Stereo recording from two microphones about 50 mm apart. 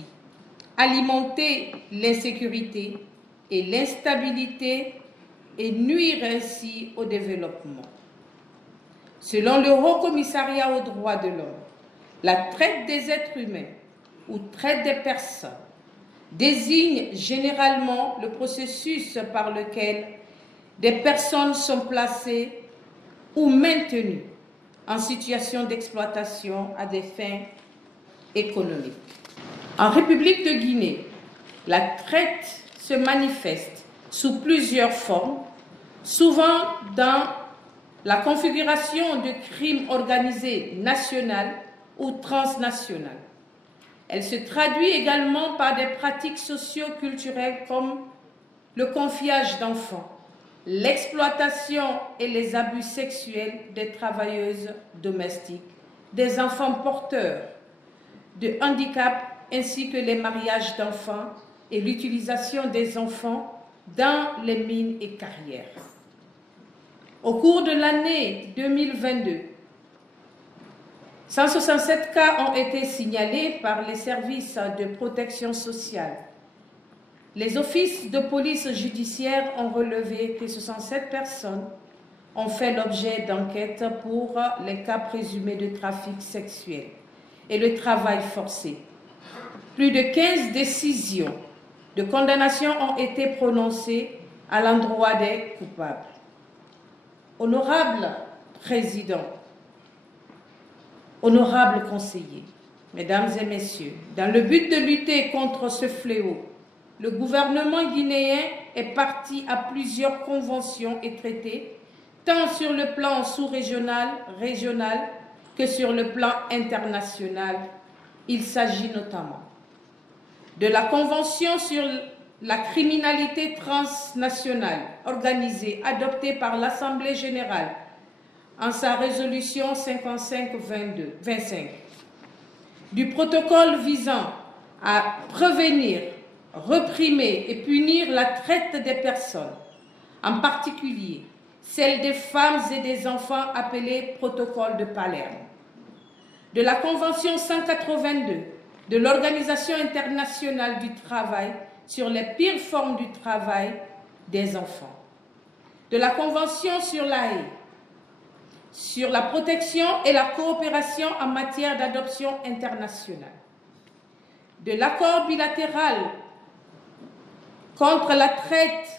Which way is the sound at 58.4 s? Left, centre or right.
Centre.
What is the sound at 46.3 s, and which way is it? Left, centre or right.
A woman's voice, centre.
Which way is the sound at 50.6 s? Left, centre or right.
Centre.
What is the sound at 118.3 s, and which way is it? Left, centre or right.
A woman's voice, centre.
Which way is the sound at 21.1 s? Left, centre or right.
Centre.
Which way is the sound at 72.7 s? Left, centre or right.
Centre.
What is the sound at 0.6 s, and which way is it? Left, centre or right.
A woman's voice, centre.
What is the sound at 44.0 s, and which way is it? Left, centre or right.
A woman's voice, centre.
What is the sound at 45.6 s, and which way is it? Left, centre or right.
Speech, right.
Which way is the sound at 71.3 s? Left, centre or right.
Centre.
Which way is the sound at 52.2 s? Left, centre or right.
Centre.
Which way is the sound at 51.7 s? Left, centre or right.
Right.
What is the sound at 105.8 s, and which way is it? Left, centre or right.
A woman's voice, centre.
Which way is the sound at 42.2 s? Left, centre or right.
Centre.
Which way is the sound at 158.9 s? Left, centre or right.
Right.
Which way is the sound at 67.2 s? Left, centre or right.
Centre.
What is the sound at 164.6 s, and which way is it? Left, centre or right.
A woman's voice, right.